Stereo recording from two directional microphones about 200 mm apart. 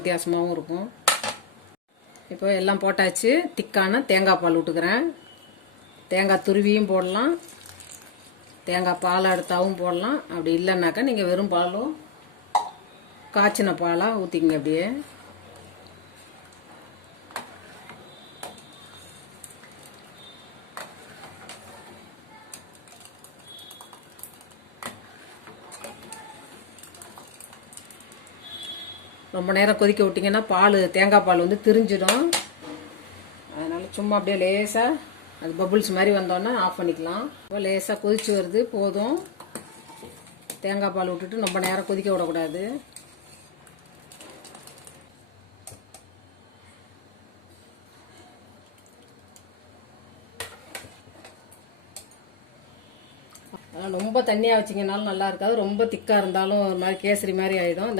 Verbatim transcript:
வித்தியாசமாகவும் இருக்கும். இப்போ எல்லாம் போட்டாச்சு. திக்கான தேங்காய் பால் விட்டுக்கிறேன். தேங்காய் துருவியும் போடலாம், தேங்காய் பால் எடுத்தாவும் போடலாம். அப்படி இல்லைன்னாக்கா நீங்கள் வெறும் பாலும் காய்ச்சின பாலாக ஊற்றிக்கங்க. அப்படியே ரொம்ப நேரம் கொதிக்க விட்டிங்கன்னா பால் தேங்காய் பால் வந்து திரிஞ்சிடும். அதனால் சும்மா அப்படியே லேசாக அது பபுள்ஸ் மாதிரி வந்தோன்னா ஆஃப் பண்ணிக்கலாம். இப்போ லேசாக கொதிச்சு வருது, போதும். தேங்காய் பால் விட்டுட்டு ரொம்ப நேரம் கொதிக்க விடக்கூடாது. ரொம்ப தண்ணியாக வச்சிங்கனாலும் நல்லா இருக்காது, ரொம்ப திக்காக இருந்தாலும் ஒரு மாதிரி கேசரி மாதிரி ஆகிடும்.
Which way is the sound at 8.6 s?
55° left (ahead or behind).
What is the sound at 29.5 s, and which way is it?
Speech, 55° left (ahead or behind).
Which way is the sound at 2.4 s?
60° left (ahead or behind).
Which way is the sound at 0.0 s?
60° left (ahead or behind).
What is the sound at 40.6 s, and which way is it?
Speech, 55° left (ahead or behind).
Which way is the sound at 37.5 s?
55° left (ahead or behind).